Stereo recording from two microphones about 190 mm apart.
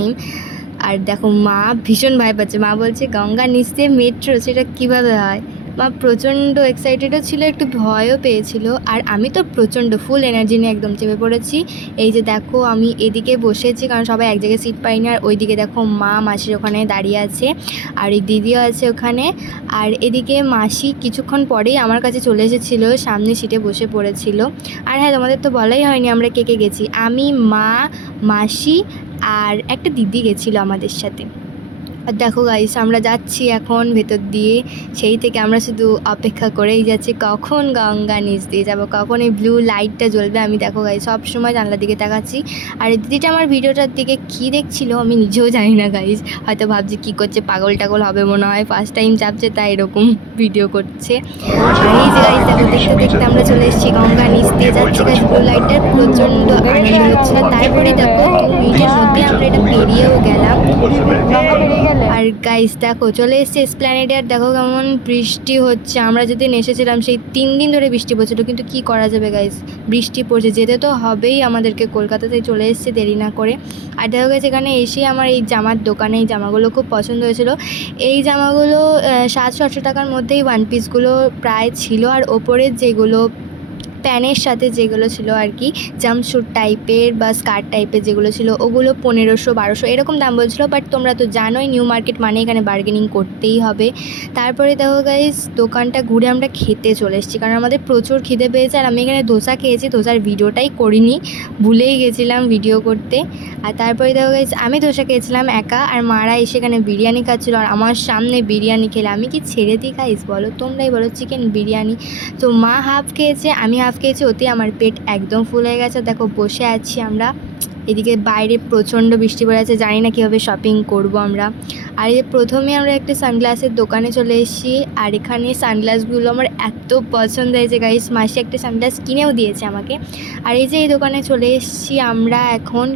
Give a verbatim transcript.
আর দেখো মা ভীষণ ভয় পাচ্ছে, মা বলছে গঙ্গা নিচে মেট্রো, সেটা কিভাবে হয়। মা প্রচণ্ড এক্সাইটেডও ছিল, একটু ভয়ও পেয়েছিল, আর আমি তো প্রচণ্ড ফুল এনার্জি নিয়ে একদম চেপে পড়েছি। এই যে দেখো আমি এদিকে বসেছি, কারণ সবাই এক জায়গায় সিট পাইনি, আর ওইদিকে দেখো মা মাসির ওখানে দাঁড়িয়ে আছে, আর এই দিদিও আছে ওখানে। আর এদিকে মাসি কিছুক্ষণ পরেই আমার কাছে চলে এসেছিলো, সামনে সিটে বসে পড়েছিল। আর হ্যাঁ, তোমাদের তো বলাই হয়নি আমরা কে কে গেছি। আমি, মা, মাসি আর একটা দিদি গেছিলো আমাদের সাথে। আর দেখো গাইস আমরা যাচ্ছি এখন ভেতর দিয়ে, সেই থেকে আমরা শুধু অপেক্ষা করেই যাচ্ছি কখন গঙ্গা নিচ দিয়ে যাবো, কখন এই ব্লু লাইটটা জ্বলবে। আমি দেখো গাইস সব সময় জানলার দিকে তাকাচ্ছি, আর এই দিদিটা আমার ভিডিওটার দিকে কী দেখছিল আমি নিজেও জানি না গাইস, হয়তো ভাবছি কী করছে, পাগল টাগল হবে মনে হয়, ফার্স্ট টাইম চাপছে তাই এরকম ভিডিও করছে। আর এই যে গাইস দেখো দেখতে দেখতে আমরা চলে এসেছি গঙ্গা নিচ দিয়ে যাচ্ছি গাইস, ব্লু লাইটটার প্রচণ্ড আনন্দ হচ্ছিল। তারপরে দেখো দু মিনিটের মধ্যে আমরা এটা পেরিয়েও গেলাম। আর গাইস দেখো চলে এসছে এসপ্ল্যানেডে, আর দেখো কেমন বৃষ্টি হচ্ছে। আমরা যেদিন এসেছিলাম সেই তিন দিন ধরে বৃষ্টি পড়ছিল, কিন্তু কি করা যাবে গাইস, বৃষ্টি পড়ছে, যেতে তো হবেই আমাদেরকে, কলকাতাতে চলে এসছে দেরি না করে। আর দেখো গেছে এখানে এসে আমার এই জামার দোকানে এই জামাগুলো খুব পছন্দ হয়েছিল। এই জামাগুলো সাতশো আটশো টাকার মধ্যেই ওয়ান পিসগুলো প্রায় ছিল, আর ওপরের যেগুলো প্যানের সাথে যেগুলো ছিল আর কি জাম্পস্যুট টাইপের বা স্কার্ট টাইপের যেগুলো ছিল ওগুলো পনেরোশো বারোশো এরকম দাম বলছিল। বাট তোমরা তো জানোই নিউ মার্কেট মানে এখানে বার্গেনিং করতেই হবে। তারপরে দেখো গাইস দোকানটা ঘুরে আমরা খেতে চলে এসেছি, কারণ আমাদের প্রচুর খিদে পেয়েছে। আর আমি এখানে ধোসা খেয়েছি, ধোসার ভিডিওটাই করিনি, ভুলেই গেছিলাম ভিডিও করতে। আর তারপরে দেখো গাইস আমি ধোসা খেয়েছিলাম একা, আর মারা এসে এখানে বিরিয়ানি খাচ্ছিলো, আর আমার সামনে বিরিয়ানি খেলে আমি কি ছেড়ে দিই গাইস বলো, তোমরাই বলো, চিকেন বিরিয়ানি। তো মা হাফ খেয়েছে, আমি হাফ খেয়েছি, ওতে আমার পেট একদম ফুল হয়ে গেছে। দেখো বসে আছি আমরা, এদিকে বাইরে প্রচণ্ড বৃষ্টি পড়ে আছে, জানি না কীভাবে শপিং করব আমরা। আর এই প্রথমে আমরা একটা সানগ্লাসের দোকানে চলে এসেছি, আর এখানে সানগ্লাসগুলো আমার এত পছন্দ হয়েছে গাইস, মাসি একটা সানগ্লাস কিনেও দিয়েছে আমাকে। আর এই যে এই দোকানে চলে এসেছি আমরা এখন,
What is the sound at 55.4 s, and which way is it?
Speech, 40° right (ahead or behind).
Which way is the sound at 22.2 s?
40° right (ahead or behind).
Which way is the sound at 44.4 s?
45° right (ahead or behind).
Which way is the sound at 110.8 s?
40° right (ahead or behind).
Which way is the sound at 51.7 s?
Centre (ahead or behind).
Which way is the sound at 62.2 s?
45° right (ahead or behind).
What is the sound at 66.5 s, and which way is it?
Speech, 45° right (ahead or behind).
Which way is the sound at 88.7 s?
35° right (ahead or behind).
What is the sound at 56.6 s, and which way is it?
Speech, 30° left (ahead or behind).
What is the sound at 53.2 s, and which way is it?
A woman's voice, 45° right (ahead or behind).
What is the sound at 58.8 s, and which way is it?
Speech, 30° left (ahead or behind).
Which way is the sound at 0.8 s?
40° right (ahead or behind).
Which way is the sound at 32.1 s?
45° right (ahead or behind).